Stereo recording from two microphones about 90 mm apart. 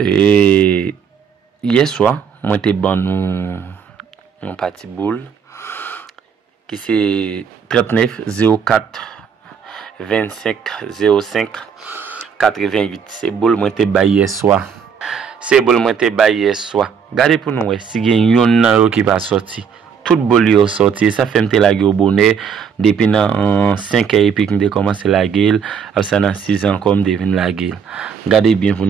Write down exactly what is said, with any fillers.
Et hier soir, moi t'ai ban nous mon parti boule qui c'est trente-neuf zéro quatre vingt-cinq zéro cinq quatre-vingt-huit. C'est boule moi t'ai ba hier soir. C'est boule moi t'ai ba hier soir. Regardez pour nous si gen yon nan yo qui va sorti. Tout boule yo sorti, ça fait m'te la gueule au bonnet depuis dans cinq heures et puis m'te commencé la gueule, après ça dans six ans comme devine la gueule. Regardez bien pour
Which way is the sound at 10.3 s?
5° left (ahead or behind).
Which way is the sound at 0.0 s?
10° left (ahead or behind).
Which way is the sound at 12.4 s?
5° left (ahead or behind).